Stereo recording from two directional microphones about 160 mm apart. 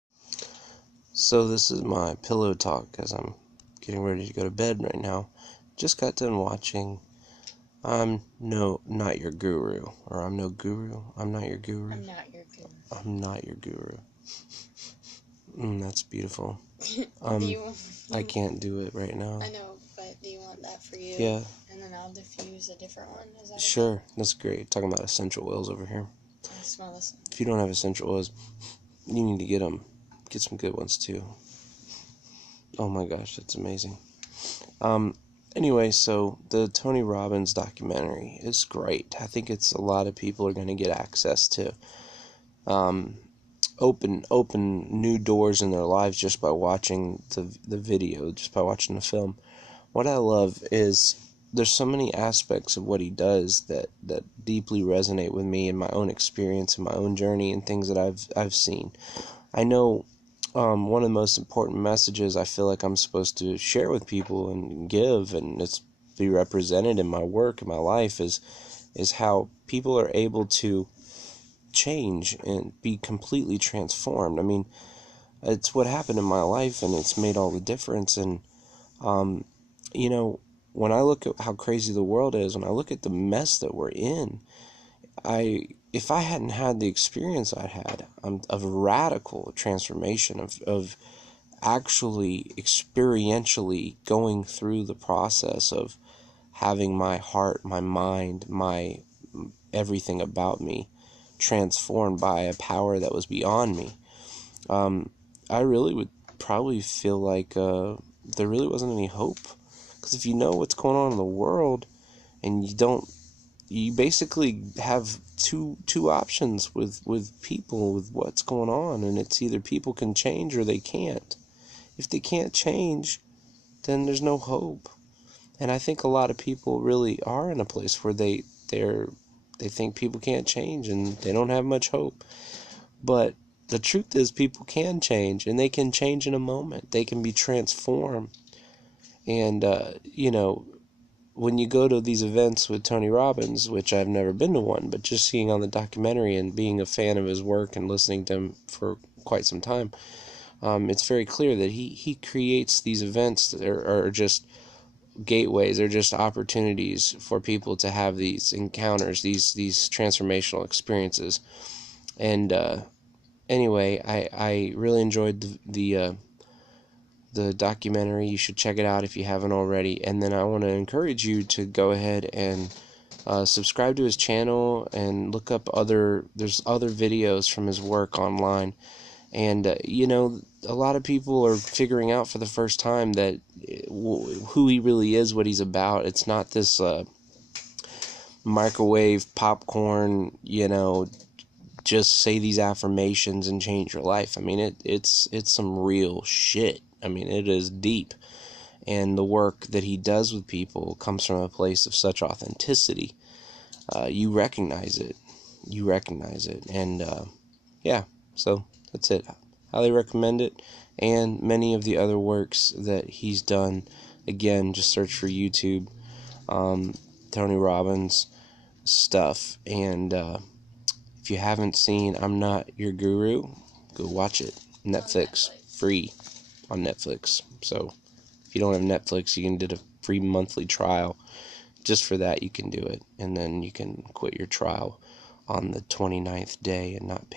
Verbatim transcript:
So this is my pillow talk as I'm getting ready to go to bed right now. Just got done watching I'm no not your guru, or I'm no guru. I'm not your guru. I'm not your guru. I'm not your guru. mm, that's beautiful. Um, you, I can't do it right now. I know, but do you want that for you? Yeah. And then I'll diffuse a different one. Is that sure, okay? That's great. Talking about essential oils over here. I smell this. If you don't have essential oils, you need to get them. Get some good ones too. Oh my gosh, that's amazing. Um. Anyway, so the Tony Robbins documentary is great. I think it's a lot of people are going to get access to um, open open new doors in their lives just by watching the the video, just by watching the film. What I love is there's so many aspects of what he does that, that deeply resonate with me in my own experience and my own journey and things that I've I've seen. I know Um, one of the most important messages I feel like I'm supposed to share with people and give, and it's be represented in my work, in my life, is is how people are able to change and be completely transformed. I mean, it's what happened in my life, and it's made all the difference. And, um, you know, when I look at how crazy the world is, when I look at the mess that we're in, I... If I hadn't had the experience I had um, of radical transformation, of, of actually experientially going through the process of having my heart, my mind, my everything about me transformed by a power that was beyond me, um, I really would probably feel like uh, there really wasn't any hope. Because if you know what's going on in the world and you don't, you basically have two two options with, with people, with what's going on, and it's either people can change or they can't. If they can't change, then there's no hope. And I think a lot of people really are in a place where they they're they think people can't change and they don't have much hope. But the truth is, people can change, and they can change in a moment. They can be transformed. And uh, you know, when you go to these events with Tony Robbins, which I've never been to one, but just seeing on the documentary and being a fan of his work and listening to him for quite some time, um, it's very clear that he, he creates these events that are, are just gateways, they're just opportunities for people to have these encounters, these these transformational experiences. And uh, anyway, I, I really enjoyed the... the uh, the documentary. You should check it out if you haven't already. And then I want to encourage you to go ahead and uh, subscribe to his channel and look up other, there's other videos from his work online. And, uh, you know, a lot of people are figuring out for the first time that who he really is, what he's about. It's not this uh, microwave popcorn, you know, just say these affirmations and change your life. I mean, it it's it's some real shit. I mean, it is deep, and the work that he does with people comes from a place of such authenticity. Uh, you recognize it. You recognize it. And, uh, yeah, so that's it. Highly recommend it, and many of the other works that he's done. Again, just search for YouTube, um, Tony Robbins stuff, and uh, if you haven't seen I'm Not Your Guru, go watch it. Netflix, free. On Netflix. So if you don't have Netflix, you can do a free monthly trial. Just for that, you can do it, and then you can quit your trial on the twenty-ninth day and not pay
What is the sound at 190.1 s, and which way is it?
Speech, 5° left (ahead or behind).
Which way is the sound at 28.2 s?
5° left (ahead or behind).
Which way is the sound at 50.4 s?
20° left (ahead or behind).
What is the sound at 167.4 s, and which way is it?
Speech, 40° left (ahead or behind).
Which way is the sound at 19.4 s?
50° left (ahead or behind).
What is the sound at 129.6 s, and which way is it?
Speech, centre (ahead or behind).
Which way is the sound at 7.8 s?
20° left (ahead or behind).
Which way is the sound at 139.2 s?
40° left (ahead or behind).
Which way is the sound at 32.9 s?
40° left (ahead or behind).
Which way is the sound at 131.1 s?
40° left (ahead or behind).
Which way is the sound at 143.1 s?
35° left (ahead or behind).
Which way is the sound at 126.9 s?
40° left (ahead or behind).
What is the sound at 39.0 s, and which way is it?
Speech, centre (ahead or behind).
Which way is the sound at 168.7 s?
40° left (ahead or behind).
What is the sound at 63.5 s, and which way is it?
Speech, 25° left (ahead or behind).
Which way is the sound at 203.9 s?
40° left (ahead or behind).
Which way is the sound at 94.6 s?
25° left (ahead or behind).